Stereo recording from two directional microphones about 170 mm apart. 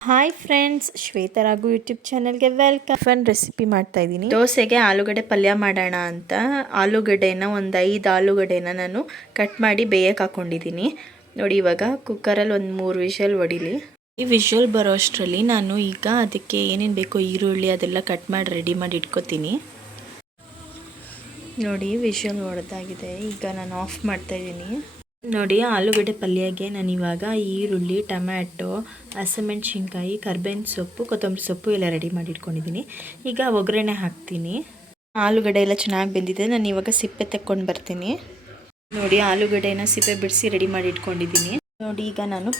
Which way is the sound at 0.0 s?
50° right (ahead or behind).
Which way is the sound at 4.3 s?
5° left (ahead or behind).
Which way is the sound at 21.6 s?
Centre (ahead or behind).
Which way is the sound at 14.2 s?
15° right (ahead or behind).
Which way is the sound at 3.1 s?
65° right (ahead or behind).